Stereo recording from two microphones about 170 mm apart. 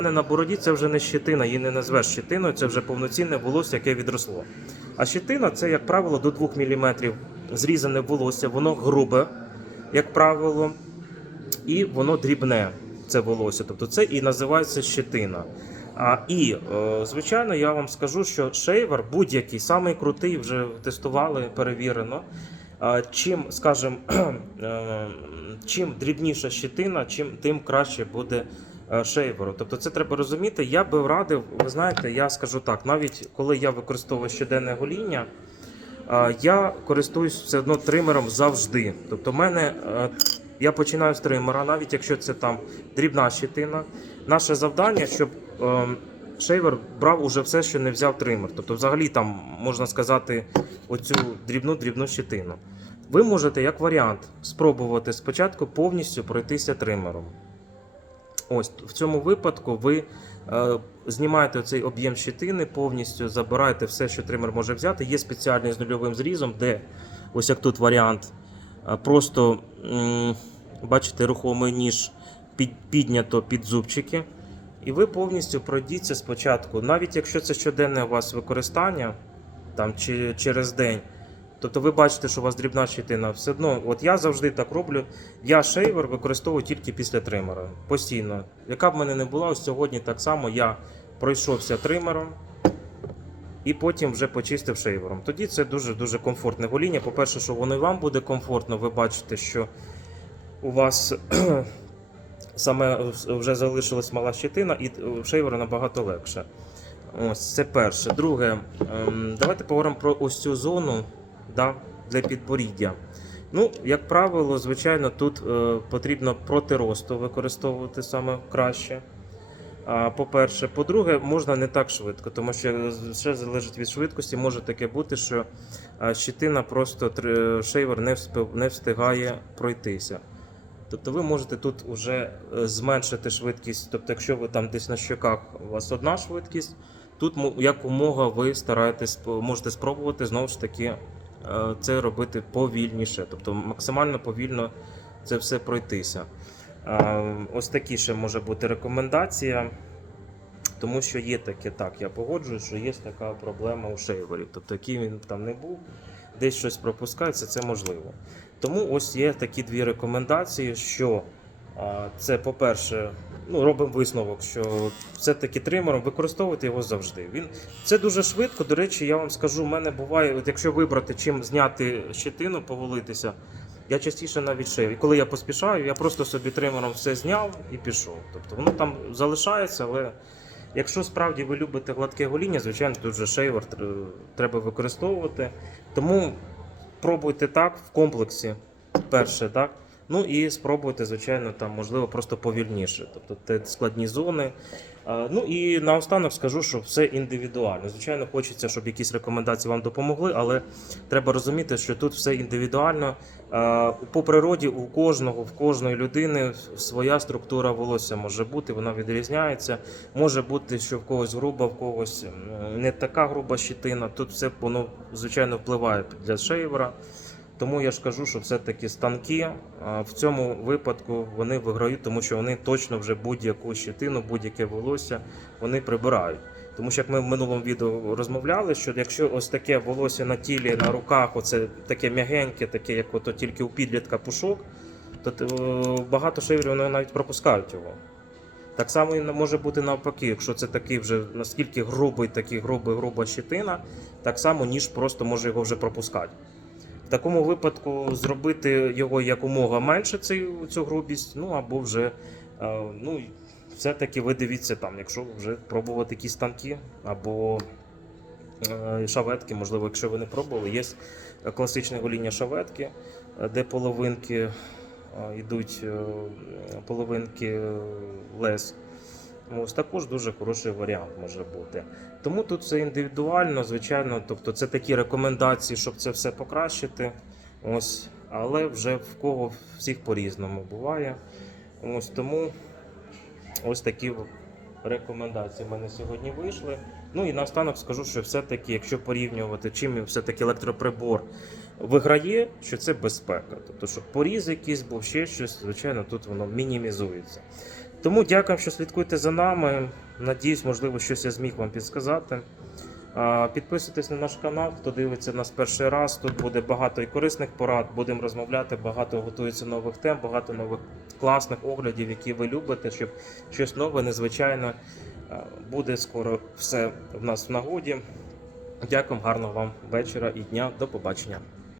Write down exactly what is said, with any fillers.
На бороді це вже не щетина, її не назвеш щетиною, це вже повноцінне волосся, яке відросло. А щетина це, як правило, до двох міліметрів зрізане волосся, воно грубе, як правило, і воно дрібне, це волосся. Тобто це і називається щетина. А, і, е, звичайно, я вам скажу, що шейвер будь-який, самий крутий, вже тестували, перевірено. А, чим, скажімо, е, чим дрібніша щетина, чим, тим краще буде шейверу. Тобто це треба розуміти. Я би радив, ви знаєте, я скажу так, навіть коли я використовую щоденне гоління, я користуюсь все одно тримером завжди. Тобто в мене, я починаю з тримера, навіть якщо це там дрібна щетина. Наше завдання, щоб шейвер брав уже все, що не взяв тример. Тобто взагалі там, можна сказати, оцю дрібну-дрібну щетину. Ви можете, як варіант, спробувати спочатку повністю пройтися тримером. Ось, в цьому випадку ви е, знімаєте цей об'єм щетини, повністю забираєте все, що тример може взяти. Є спеціальний з нульовим зрізом, де, ось як тут варіант, е, просто, м, бачите, рухомий ніж під, піднято під зубчики. І ви повністю пройдіться спочатку, навіть якщо це щоденне у вас використання, там, чи через день. Тобто ви бачите, що у вас дрібна щетина. Все одно, от я завжди так роблю. Я шейвер використовую тільки після тримера. Постійно. Яка б в мене не була, ось сьогодні так само я пройшовся тримером і потім вже почистив шейвером. Тоді це дуже-дуже комфортне гоління. По-перше, що воно і вам буде комфортно. Ви бачите, що у вас саме вже залишилась мала щетина і шейверу набагато легше. Ось це перше. Друге, давайте поговоримо про ось цю зону. Да, для підборіддя. Ну, як правило, звичайно, тут е, потрібно проти росту використовувати саме краще. По-перше. По-друге, можна не так швидко, тому що все залежить від швидкості. Може таке бути, що щетина просто шейвер не, вспи, не встигає пройтися. Тобто ви можете тут вже зменшити швидкість. Тобто, якщо ви там десь на щоках у вас одна швидкість, тут якомога ви стараєтесь, можете спробувати знову ж таки це робити повільніше, тобто максимально повільно це все пройтися. Ось такі ще може бути рекомендація, тому що є таке, так, я погоджуюсь, що є така проблема у шейверів, тобто який він там не був, десь щось пропускається, це можливо. Тому ось є такі дві рекомендації, що це, по-перше, ну, робимо висновок, що все-таки тримером використовувати його завжди. Він, це дуже швидко, до речі, я вам скажу, в мене буває, от якщо вибрати, чим зняти щетину, поволитися, Я частіше навіть шив. І коли я поспішаю, я просто собі тримером все зняв і пішов. Тобто воно там залишається, але якщо справді ви любите гладке гоління, звичайно, тут вже шейвер треба використовувати. Тому пробуйте так в комплексі перше, так? Ну і спробуйте, звичайно, там, можливо, просто повільніше, тобто складні зони. Ну і наостанок скажу, що все індивідуально. Звичайно, хочеться, щоб якісь рекомендації вам допомогли, але треба розуміти, що тут все індивідуально. По природі у кожного, в кожної людини своя структура волосся може бути, вона відрізняється. Може бути, що в когось груба, в когось не така груба щетина. Тут все, воно, звичайно, впливає для шейвера. Тому я ж кажу, що все-таки станки в цьому випадку вони виграють, тому що вони точно вже будь-яку щетину, будь-яке волосся вони прибирають. Тому що, як ми в минулому відео розмовляли, що якщо ось таке волосся на тілі, на руках, оце таке м'ягеньке, таке, як ото тільки у підлітка пушок, то багато шейверів вони навіть пропускають його. Так само і може бути навпаки, якщо це такий вже наскільки грубий, такий грубий, груба щетина, так само ніж просто може його вже пропускати. В такому випадку зробити його якомога менше, цю, цю грубість, ну або вже, ну, все-таки ви дивіться там, якщо вже пробувати якісь станки або шаветки, можливо, якщо ви не пробували, є класичне гоління шаветки, де половинки йдуть, половинки лез. Ось також дуже хороший варіант може бути. Тому тут все індивідуально, звичайно, тобто це такі рекомендації, щоб це все покращити. Ось, але вже в кого всіх по-різному буває. Ось тому ось такі рекомендації в мене сьогодні вийшли. Ну і наостанок скажу, що все-таки, якщо порівнювати, чим все-таки електроприбор виграє, що це безпека. Тобто, щоб поріз якийсь був, ще щось, звичайно, тут воно мінімізується. Тому дякую, що слідкуєте за нами. Надіюсь, можливо, щось я зміг вам підсказати. Підписуйтесь на наш канал, хто дивиться нас перший раз. Тут буде багато і корисних порад, будемо розмовляти, багато готується нових тем, багато нових класних оглядів, які ви любите, щоб щось нове, незвичайне буде скоро все в нас в нагоді. Дякую, гарного вам вечора і дня. До побачення.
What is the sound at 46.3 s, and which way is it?
A man's voice, 25° left (ahead or behind).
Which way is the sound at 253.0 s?
20° left (ahead or behind).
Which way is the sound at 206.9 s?
20° left (ahead or behind).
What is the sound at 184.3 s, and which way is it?
A man's voice, 20° left (ahead or behind).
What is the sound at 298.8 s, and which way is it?
A man's voice, 15° left (ahead or behind).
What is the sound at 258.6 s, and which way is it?
A man's voice, 15° left (ahead or behind).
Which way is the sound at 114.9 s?
25° left (ahead or behind).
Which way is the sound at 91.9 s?
25° left (ahead or behind).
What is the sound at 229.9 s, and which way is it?
A man's voice, 20° left (ahead or behind).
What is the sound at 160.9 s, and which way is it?
Speech, 20° left (ahead or behind).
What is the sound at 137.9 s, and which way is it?
Speech, 30° left (ahead or behind).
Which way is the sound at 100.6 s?
20° left (ahead or behind).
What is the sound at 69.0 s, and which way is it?
Speech, 30° left (ahead or behind).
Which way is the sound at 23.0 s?
20° left (ahead or behind).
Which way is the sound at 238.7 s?
20° left (ahead or behind).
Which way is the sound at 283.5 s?
20° left (ahead or behind).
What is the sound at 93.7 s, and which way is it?
Speech, 20° left (ahead or behind).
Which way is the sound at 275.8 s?
20° left (ahead or behind).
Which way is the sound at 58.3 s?
20° left (ahead or behind).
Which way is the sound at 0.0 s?
25° left (ahead or behind).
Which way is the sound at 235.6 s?
15° left (ahead or behind).